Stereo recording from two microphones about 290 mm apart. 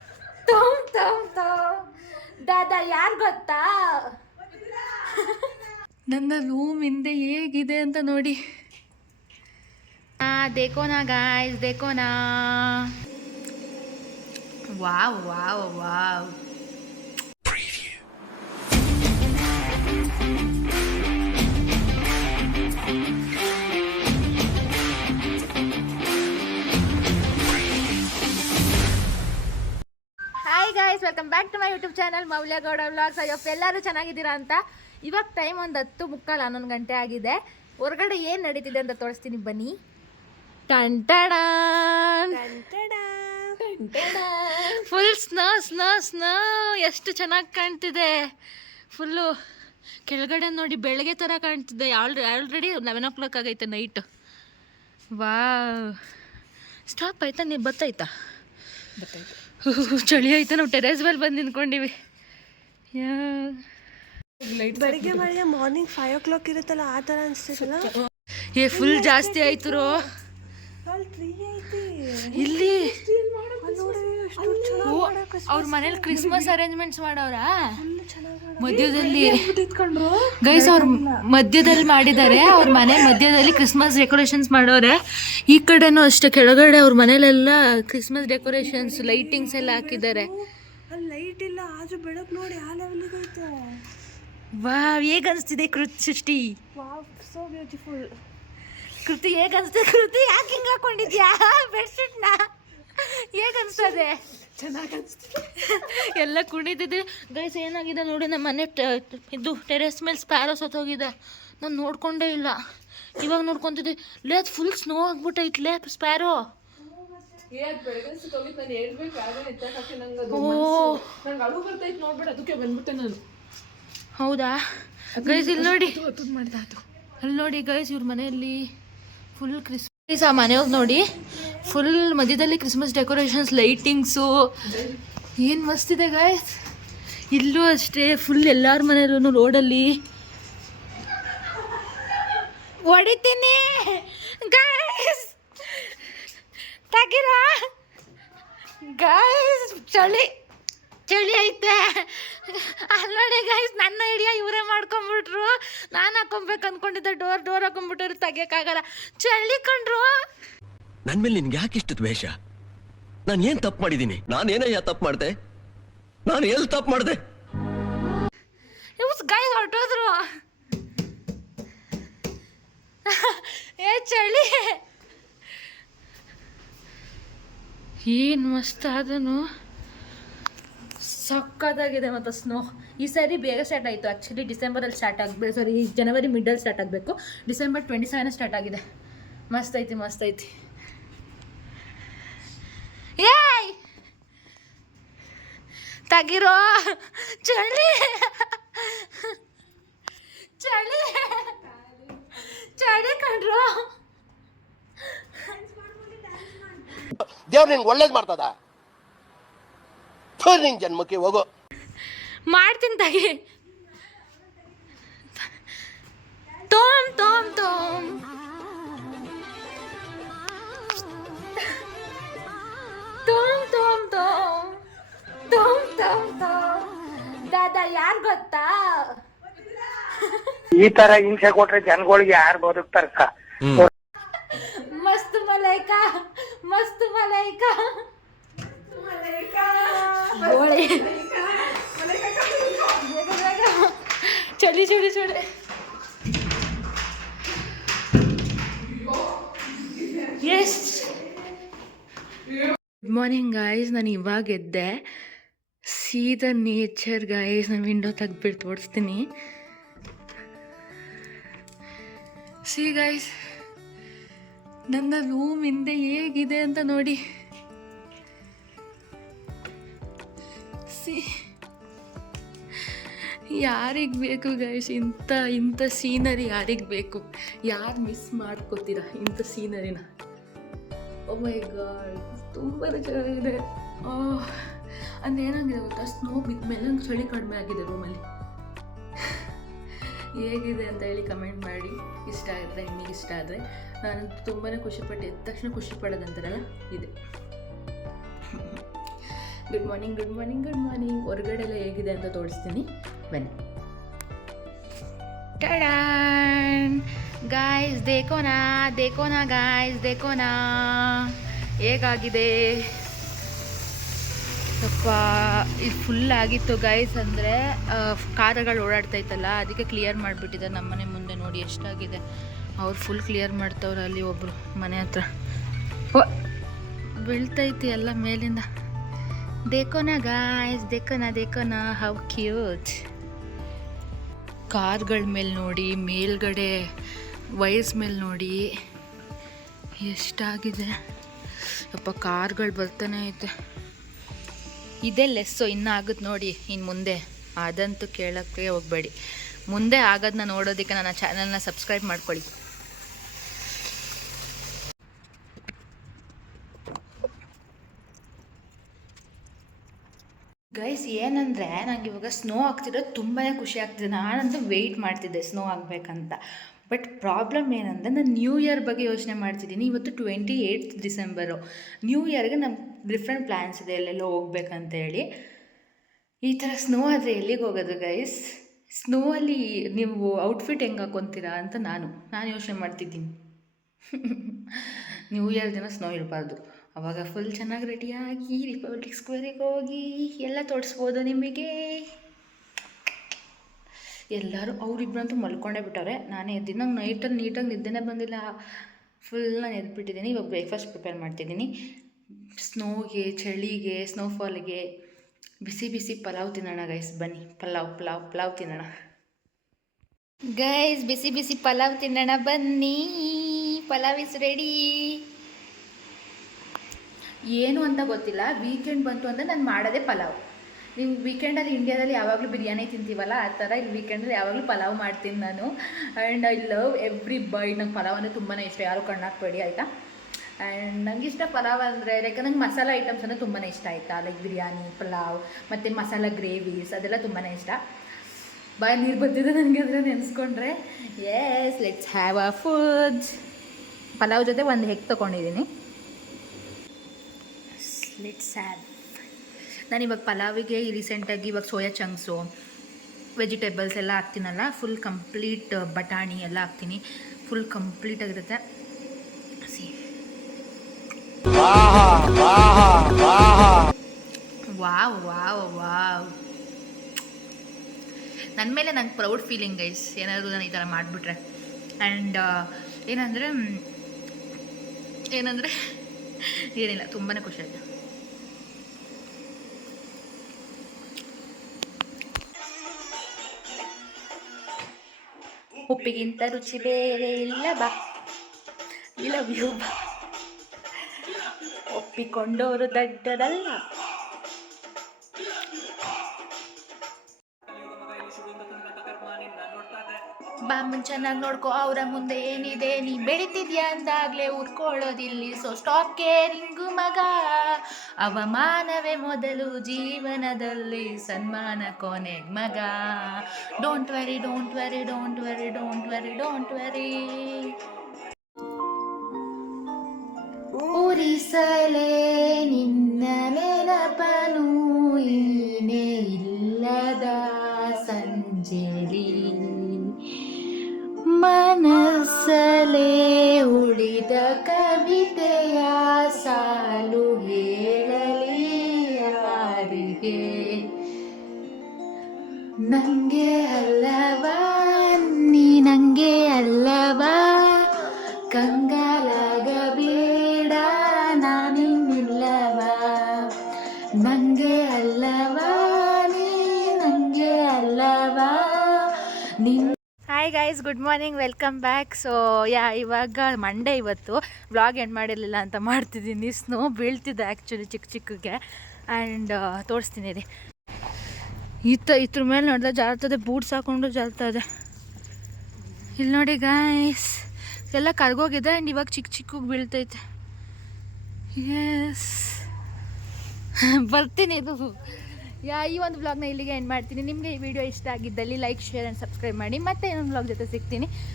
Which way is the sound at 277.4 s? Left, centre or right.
Centre.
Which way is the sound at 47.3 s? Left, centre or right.
Centre.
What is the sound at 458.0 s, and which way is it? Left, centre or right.
A woman's voice, centre.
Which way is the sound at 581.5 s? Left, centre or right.
Centre.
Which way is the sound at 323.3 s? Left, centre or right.
Centre.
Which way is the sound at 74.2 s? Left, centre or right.
Right.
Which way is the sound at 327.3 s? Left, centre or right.
Centre.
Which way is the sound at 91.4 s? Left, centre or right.
Centre.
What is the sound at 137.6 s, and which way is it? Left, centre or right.
Speech, centre.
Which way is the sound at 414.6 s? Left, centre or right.
Centre.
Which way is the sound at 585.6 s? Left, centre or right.
Centre.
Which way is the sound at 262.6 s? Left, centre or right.
Centre.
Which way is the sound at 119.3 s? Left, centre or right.
Centre.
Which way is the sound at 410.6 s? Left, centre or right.
Centre.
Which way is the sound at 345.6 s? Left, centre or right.
Centre.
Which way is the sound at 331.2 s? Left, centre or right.
Centre.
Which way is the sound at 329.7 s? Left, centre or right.
Centre.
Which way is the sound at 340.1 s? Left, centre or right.
Centre.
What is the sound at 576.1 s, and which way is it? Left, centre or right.
Speech, centre.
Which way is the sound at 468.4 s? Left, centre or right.
Centre.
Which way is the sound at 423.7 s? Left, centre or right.
Centre.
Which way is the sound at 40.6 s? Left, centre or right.
Centre.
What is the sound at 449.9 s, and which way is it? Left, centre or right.
A woman's voice, centre.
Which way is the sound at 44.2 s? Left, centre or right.
Centre.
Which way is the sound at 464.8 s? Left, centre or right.
Centre.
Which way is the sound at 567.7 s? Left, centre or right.
Centre.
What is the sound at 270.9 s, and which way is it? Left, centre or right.
Music, centre.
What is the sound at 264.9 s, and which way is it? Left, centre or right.
Speech, centre.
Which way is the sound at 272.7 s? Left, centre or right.
Centre.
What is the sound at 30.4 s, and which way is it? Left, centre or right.
Speech, centre.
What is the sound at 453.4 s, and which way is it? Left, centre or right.
A woman's voice, centre.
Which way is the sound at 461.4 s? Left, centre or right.
Centre.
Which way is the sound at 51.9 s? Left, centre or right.
Centre.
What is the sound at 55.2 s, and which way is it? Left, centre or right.
A woman's voice, centre.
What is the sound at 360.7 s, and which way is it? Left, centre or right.
A woman's voice, centre.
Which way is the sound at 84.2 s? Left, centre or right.
Centre.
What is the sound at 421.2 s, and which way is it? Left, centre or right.
A woman's voice, centre.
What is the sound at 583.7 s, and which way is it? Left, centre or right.
Speech, centre.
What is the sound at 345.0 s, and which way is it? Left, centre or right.
Speech, centre.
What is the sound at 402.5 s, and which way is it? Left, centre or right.
A woman's voice, centre.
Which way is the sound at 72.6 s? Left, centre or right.
Centre.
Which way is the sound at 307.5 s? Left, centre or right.
Centre.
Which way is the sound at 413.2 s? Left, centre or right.
Centre.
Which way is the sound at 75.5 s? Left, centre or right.
Right.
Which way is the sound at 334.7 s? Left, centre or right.
Centre.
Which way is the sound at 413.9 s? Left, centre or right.
Right.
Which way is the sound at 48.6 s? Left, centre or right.
Centre.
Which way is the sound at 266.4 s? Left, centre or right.
Centre.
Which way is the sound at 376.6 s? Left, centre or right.
Centre.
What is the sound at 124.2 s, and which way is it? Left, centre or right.
A woman's voice, centre.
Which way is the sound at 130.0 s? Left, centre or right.
Centre.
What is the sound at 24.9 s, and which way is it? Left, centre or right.
Music, centre.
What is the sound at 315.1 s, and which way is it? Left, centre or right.
Speech, centre.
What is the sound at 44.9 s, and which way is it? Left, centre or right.
Speech, centre.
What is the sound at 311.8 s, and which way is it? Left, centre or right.
Speech, centre.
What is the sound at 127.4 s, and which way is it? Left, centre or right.
A woman's voice, centre.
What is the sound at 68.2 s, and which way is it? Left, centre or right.
Speech, centre.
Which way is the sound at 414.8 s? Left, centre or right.
Centre.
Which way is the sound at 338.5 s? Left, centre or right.
Centre.